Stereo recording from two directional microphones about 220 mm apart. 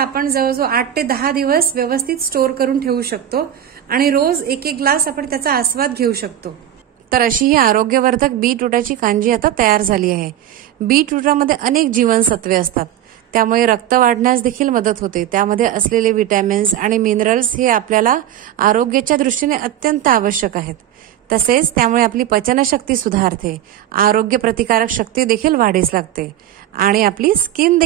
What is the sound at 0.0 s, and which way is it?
A woman's voice, 40° right (ahead or behind).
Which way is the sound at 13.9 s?
40° right (ahead or behind).